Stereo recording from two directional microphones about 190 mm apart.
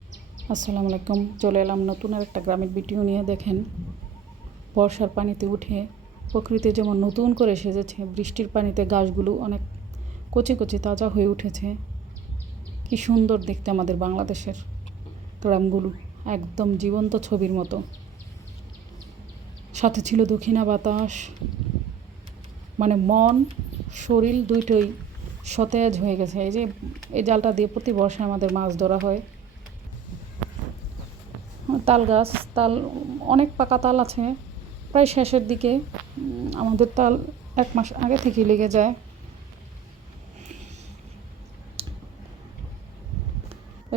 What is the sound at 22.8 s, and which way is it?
A woman's voice, 40° right (ahead or behind).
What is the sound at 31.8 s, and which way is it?
A woman's voice, 35° right (ahead or behind).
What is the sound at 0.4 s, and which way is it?
A woman's voice, 45° right (ahead or behind).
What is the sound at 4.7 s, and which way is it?
A woman's voice, 35° right (ahead or behind).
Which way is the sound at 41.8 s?
30° right (ahead or behind).